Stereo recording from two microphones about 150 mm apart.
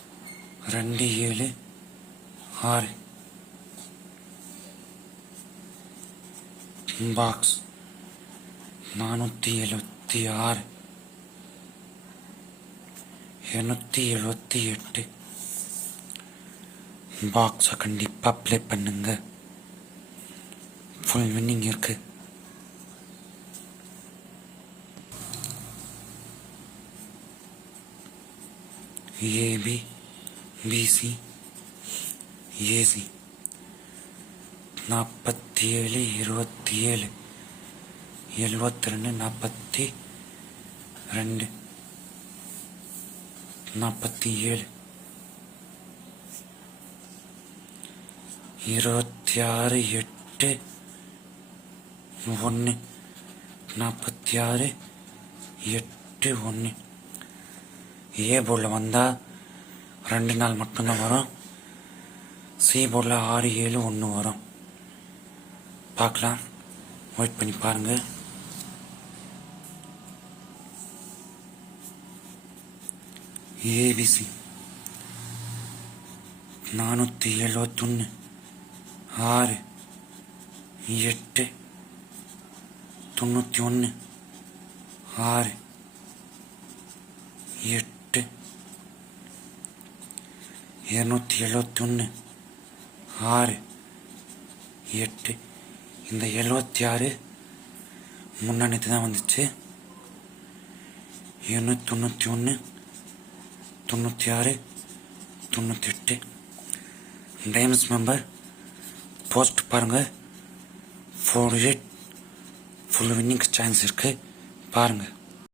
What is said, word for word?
ரெண்டு ஏழு ஆறு. பாக்ஸ் நானூற்றி எழுபத்தி ஆறு, இருநூத்தி எழுபத்தி எட்டு. பாக்ஸை கண்டிப்பாக ப்ளே பண்ணுங்க, ஃபுல் வின்னிங் இருக்கு. ஏபி, பிசி, ஏசி நாற்பத்தி ஏழு இருபத்தி ஏழு, எழுபத்தி ரெண்டு நாற்பத்தி ரெண்டு, நாற்பத்தி ஏழு, இருபத்தி ஆறு எட்டு ஒன்று, நாற்பத்தி ஆறு எட்டு ஒன்று. ஏ போர்டில் வந்தால் ரெண்டு நாள் மட்டும்தான் வரும். சி போர்டில் ஆறு ஏழு ஒன்று வரும். பார்க்கலாம், வெயிட் பண்ணி பாருங்க. ஏபிசி நானூற்றி எழுபத்தொன்று ஆறு எட்டு தொண்ணூற்றி ஒன்று ஆறு எட்டு, இருநூத்தி எழுபத்தி ஒன்று ஆறு எட்டு. இந்த எழுபத்தி ஆறு முன்னாடி தான் வந்துச்சு. இருநூத்தி தொண்ணூற்றி ஒன்று தொண்ணூற்றி ஆறு தொண்ணூற்றி எட்டு. டைமண்ட்ஸ் மெம்பர் போஸ்ட் பாருங்கள், four eight full winning chance இருக்குது பாருங்கள்.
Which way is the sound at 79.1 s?
15° right (ahead or behind).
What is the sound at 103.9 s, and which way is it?
Speech, 15° right (ahead or behind).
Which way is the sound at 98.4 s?
10° right (ahead or behind).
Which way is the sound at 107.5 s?
5° right (ahead or behind).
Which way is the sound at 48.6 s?
10° right (ahead or behind).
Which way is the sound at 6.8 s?
5° right (ahead or behind).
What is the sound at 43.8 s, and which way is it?
Speech, 10° right (ahead or behind).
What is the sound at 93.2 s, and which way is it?
Speech, 10° right (ahead or behind).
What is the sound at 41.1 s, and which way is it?
Speech, 10° right (ahead or behind).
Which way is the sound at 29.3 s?
10° right (ahead or behind).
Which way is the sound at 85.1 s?
20° right (ahead or behind).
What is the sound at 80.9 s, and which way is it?
Speech, 15° right (ahead or behind).